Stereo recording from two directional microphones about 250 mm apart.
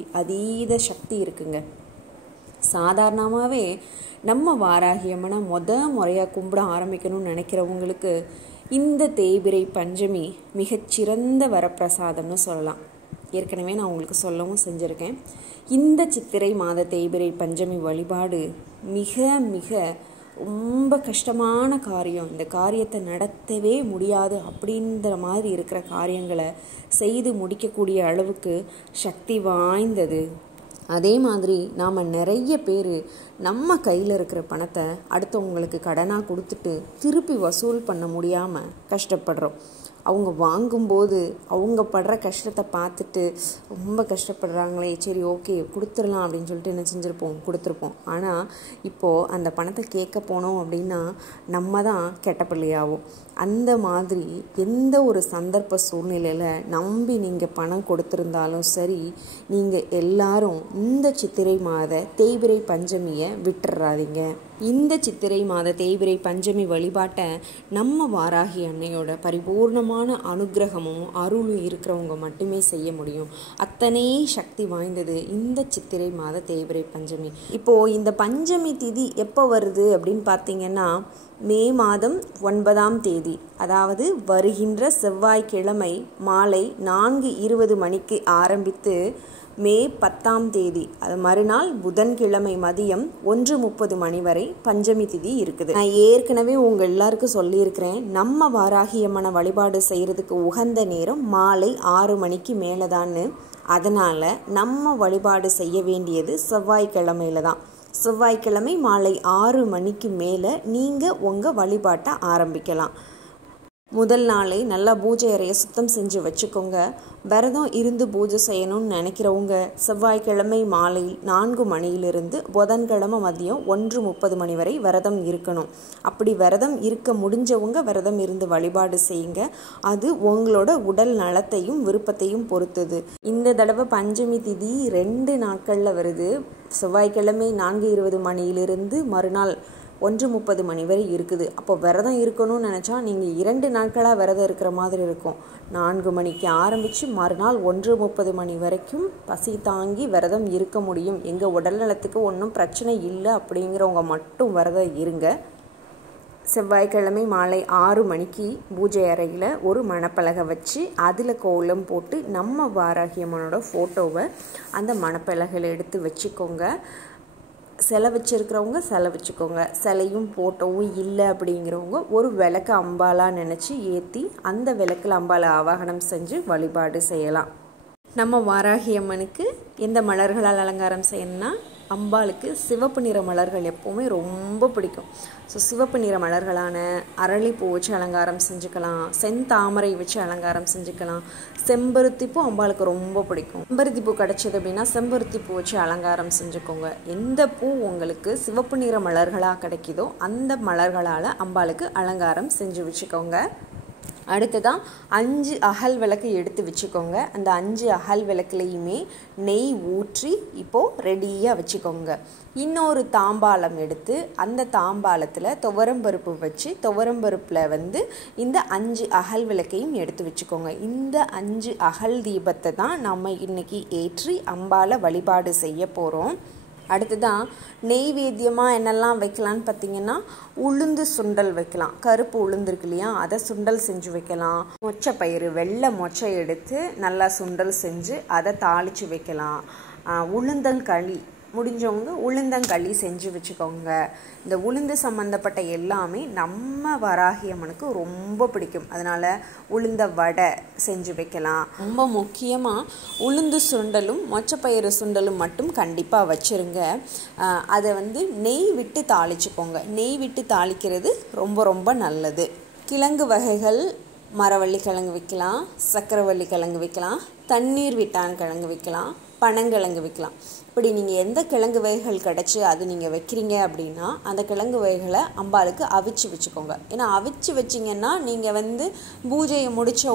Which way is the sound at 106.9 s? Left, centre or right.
Right.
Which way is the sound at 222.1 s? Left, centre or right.
Right.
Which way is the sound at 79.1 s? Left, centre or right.
Right.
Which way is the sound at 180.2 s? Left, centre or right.
Right.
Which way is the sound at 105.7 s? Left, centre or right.
Right.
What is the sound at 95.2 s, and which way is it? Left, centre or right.
A woman's voice, right.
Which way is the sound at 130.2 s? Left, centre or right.
Right.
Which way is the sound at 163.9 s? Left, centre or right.
Right.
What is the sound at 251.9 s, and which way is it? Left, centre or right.
A woman's voice, centre.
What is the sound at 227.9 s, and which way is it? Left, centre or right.
A woman's voice, centre.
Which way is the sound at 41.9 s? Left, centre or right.
Centre.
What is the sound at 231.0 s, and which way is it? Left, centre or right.
A woman's voice, centre.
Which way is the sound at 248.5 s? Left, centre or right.
Centre.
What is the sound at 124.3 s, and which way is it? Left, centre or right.
A woman's voice, right.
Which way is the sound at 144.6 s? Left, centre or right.
Right.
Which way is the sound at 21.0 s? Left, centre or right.
Right.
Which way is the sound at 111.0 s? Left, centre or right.
Right.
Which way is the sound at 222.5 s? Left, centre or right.
Centre.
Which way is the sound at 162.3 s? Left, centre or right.
Right.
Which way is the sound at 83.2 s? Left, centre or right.
Right.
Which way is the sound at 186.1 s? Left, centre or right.
Right.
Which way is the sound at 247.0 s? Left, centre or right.
Centre.